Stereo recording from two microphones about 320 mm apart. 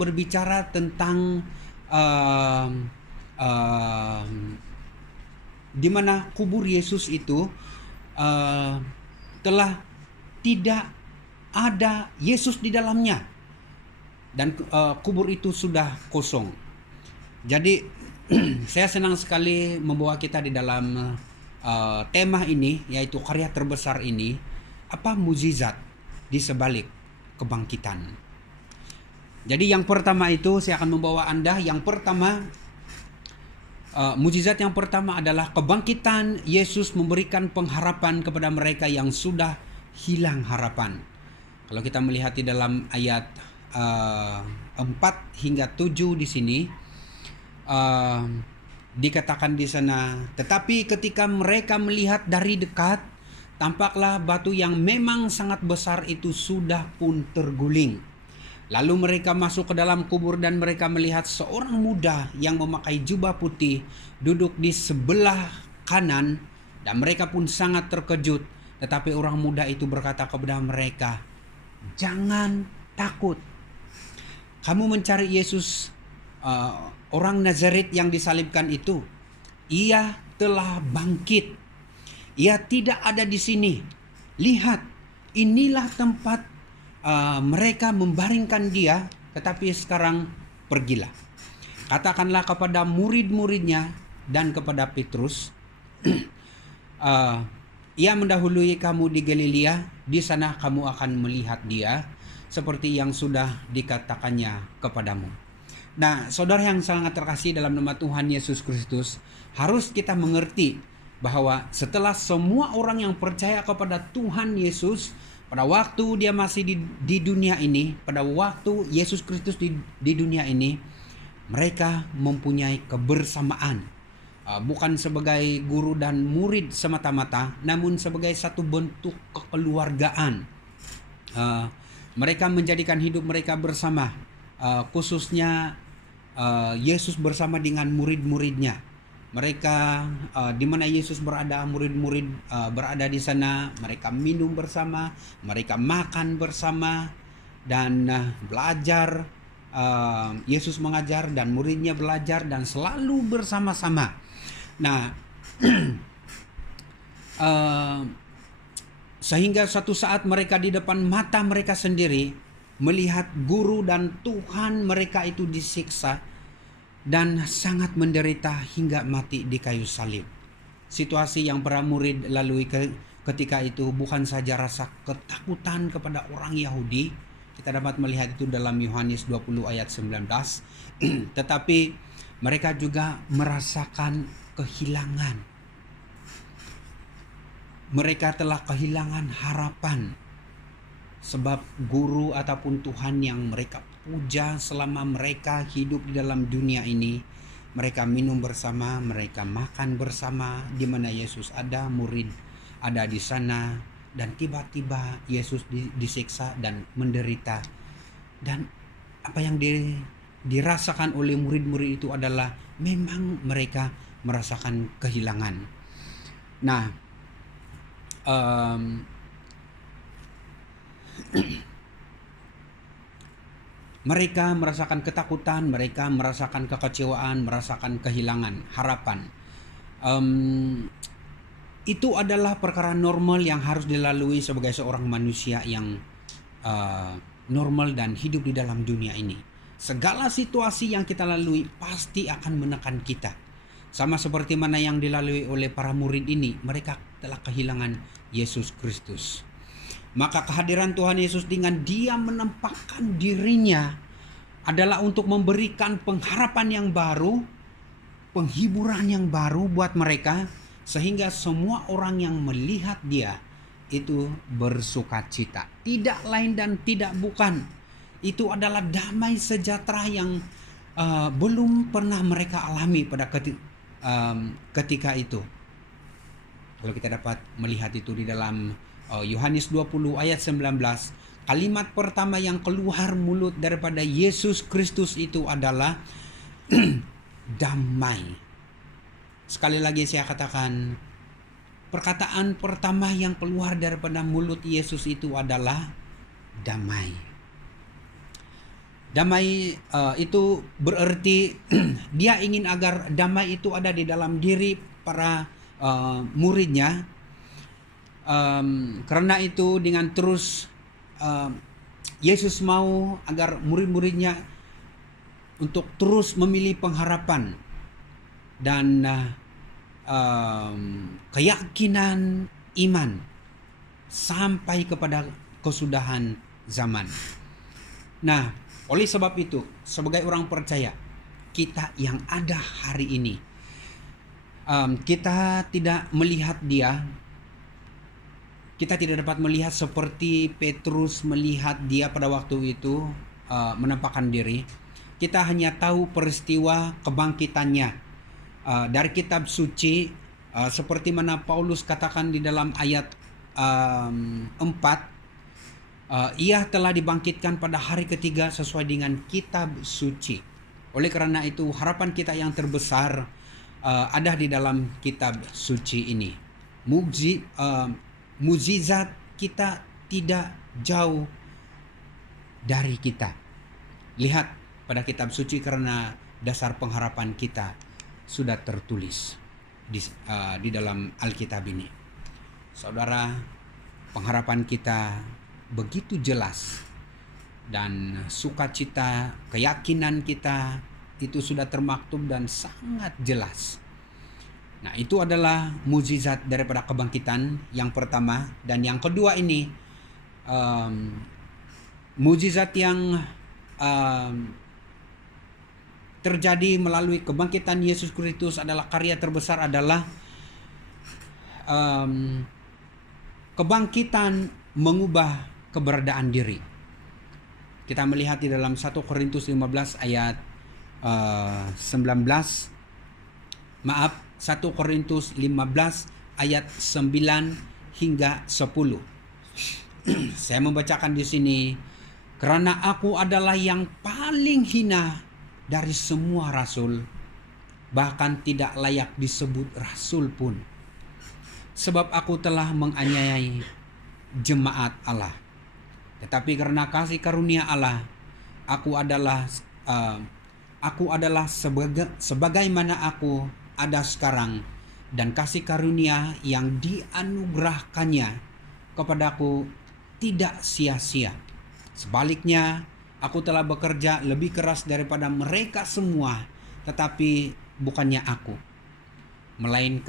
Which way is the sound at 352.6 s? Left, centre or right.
Centre.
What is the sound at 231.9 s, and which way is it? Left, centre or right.
A man's voice, centre.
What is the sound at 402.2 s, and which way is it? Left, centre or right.
Speech, centre.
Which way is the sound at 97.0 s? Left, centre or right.
Centre.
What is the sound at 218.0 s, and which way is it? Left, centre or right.
Speech, centre.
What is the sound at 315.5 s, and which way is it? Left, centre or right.
Speech, centre.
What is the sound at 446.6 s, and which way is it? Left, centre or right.
A man's voice, centre.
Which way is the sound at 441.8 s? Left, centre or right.
Centre.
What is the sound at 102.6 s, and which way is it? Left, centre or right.
Speech, left.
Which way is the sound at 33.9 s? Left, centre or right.
Centre.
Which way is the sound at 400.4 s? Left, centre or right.
Left.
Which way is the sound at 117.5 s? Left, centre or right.
Centre.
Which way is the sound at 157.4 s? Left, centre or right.
Centre.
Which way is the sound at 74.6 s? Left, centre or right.
Left.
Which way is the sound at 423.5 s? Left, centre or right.
Centre.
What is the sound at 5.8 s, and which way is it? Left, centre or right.
Speech, centre.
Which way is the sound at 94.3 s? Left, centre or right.
Centre.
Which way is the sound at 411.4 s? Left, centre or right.
Centre.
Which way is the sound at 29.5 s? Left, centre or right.
Centre.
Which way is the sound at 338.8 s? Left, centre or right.
Centre.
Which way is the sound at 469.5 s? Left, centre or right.
Centre.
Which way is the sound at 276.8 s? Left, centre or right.
Centre.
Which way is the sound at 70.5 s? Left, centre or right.
Centre.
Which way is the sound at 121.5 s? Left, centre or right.
Centre.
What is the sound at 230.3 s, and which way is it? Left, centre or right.
Mantra, left.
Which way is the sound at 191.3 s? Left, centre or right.
Centre.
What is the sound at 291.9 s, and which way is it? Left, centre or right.
A man's voice, centre.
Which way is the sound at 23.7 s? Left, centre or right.
Centre.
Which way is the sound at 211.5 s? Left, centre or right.
Centre.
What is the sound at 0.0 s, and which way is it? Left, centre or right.
Speech, centre.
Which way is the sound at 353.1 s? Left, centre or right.
Centre.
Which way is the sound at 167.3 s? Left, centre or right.
Centre.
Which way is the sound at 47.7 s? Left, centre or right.
Centre.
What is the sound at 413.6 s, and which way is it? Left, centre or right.
Speech, centre.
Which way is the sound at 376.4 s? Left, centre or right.
Centre.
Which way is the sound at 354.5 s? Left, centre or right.
Centre.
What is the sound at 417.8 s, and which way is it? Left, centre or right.
Speech, centre.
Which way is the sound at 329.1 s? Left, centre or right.
Centre.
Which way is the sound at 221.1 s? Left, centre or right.
Centre.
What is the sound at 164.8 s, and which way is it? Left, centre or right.
A man's voice, centre.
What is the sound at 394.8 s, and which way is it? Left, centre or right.
Speech, centre.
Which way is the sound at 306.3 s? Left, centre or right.
Centre.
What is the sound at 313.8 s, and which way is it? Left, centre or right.
Speech, centre.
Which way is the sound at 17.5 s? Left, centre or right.
Centre.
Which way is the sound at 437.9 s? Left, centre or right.
Centre.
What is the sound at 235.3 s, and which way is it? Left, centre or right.
A man's voice, centre.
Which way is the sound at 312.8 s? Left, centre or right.
Left.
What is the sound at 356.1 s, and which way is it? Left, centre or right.
Speech, centre.